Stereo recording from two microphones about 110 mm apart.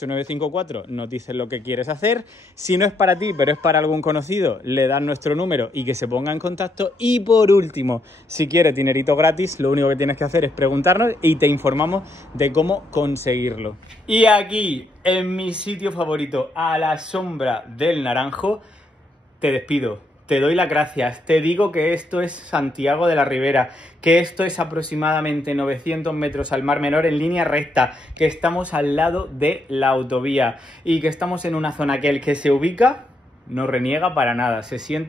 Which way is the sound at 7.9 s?
30° right (ahead or behind).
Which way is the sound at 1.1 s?
20° right (ahead or behind).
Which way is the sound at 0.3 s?
50° left (ahead or behind).